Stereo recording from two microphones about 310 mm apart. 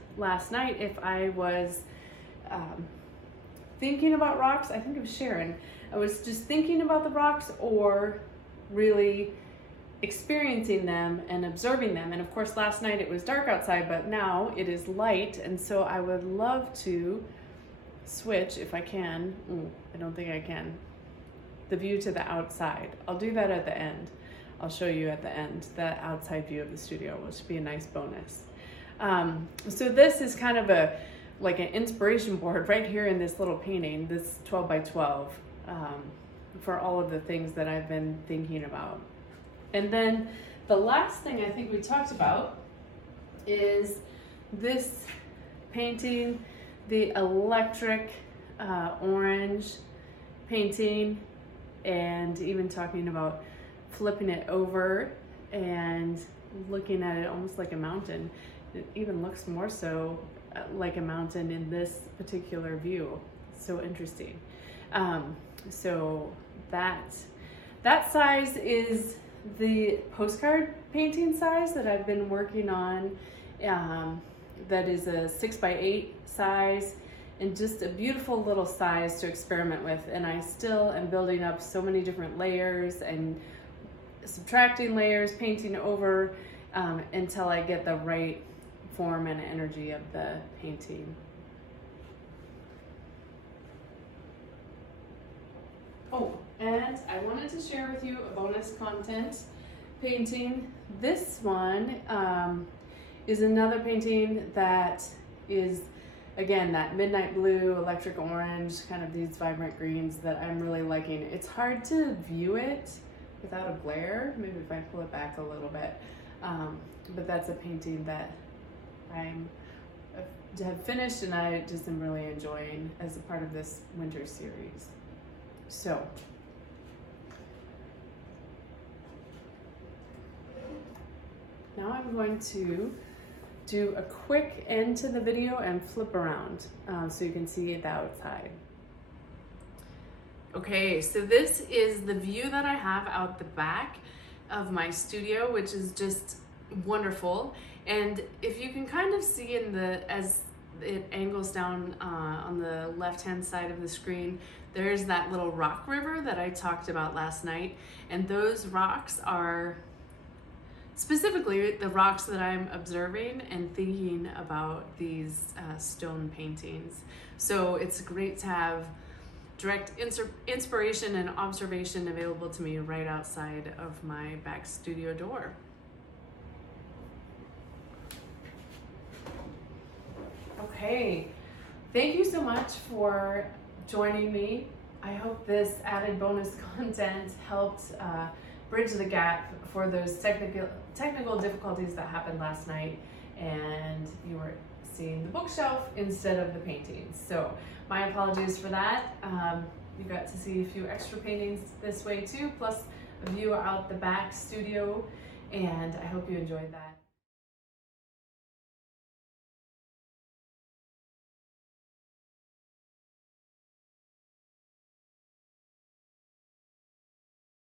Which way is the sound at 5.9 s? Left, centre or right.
Centre.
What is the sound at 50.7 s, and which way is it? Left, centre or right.
A woman's voice, centre.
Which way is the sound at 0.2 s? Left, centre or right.
Centre.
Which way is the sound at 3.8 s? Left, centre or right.
Centre.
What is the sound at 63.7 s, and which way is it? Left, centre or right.
A woman's voice, centre.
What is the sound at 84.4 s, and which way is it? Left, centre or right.
A woman's voice, centre.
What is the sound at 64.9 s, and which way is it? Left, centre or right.
A woman's voice, centre.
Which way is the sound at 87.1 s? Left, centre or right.
Centre.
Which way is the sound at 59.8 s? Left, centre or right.
Centre.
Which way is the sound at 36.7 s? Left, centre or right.
Centre.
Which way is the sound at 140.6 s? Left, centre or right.
Centre.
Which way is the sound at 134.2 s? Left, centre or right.
Centre.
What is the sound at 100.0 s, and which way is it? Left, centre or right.
A woman's voice, centre.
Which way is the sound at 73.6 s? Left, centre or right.
Centre.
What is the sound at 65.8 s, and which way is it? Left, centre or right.
A woman's voice, centre.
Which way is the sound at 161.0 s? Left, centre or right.
Centre.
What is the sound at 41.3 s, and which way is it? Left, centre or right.
A woman's voice, centre.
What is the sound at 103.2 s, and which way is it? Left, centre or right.
A woman's voice, centre.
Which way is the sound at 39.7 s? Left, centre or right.
Centre.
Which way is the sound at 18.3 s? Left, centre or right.
Centre.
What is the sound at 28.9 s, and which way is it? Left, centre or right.
Speech, centre.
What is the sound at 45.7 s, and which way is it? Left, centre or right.
A woman's voice, centre.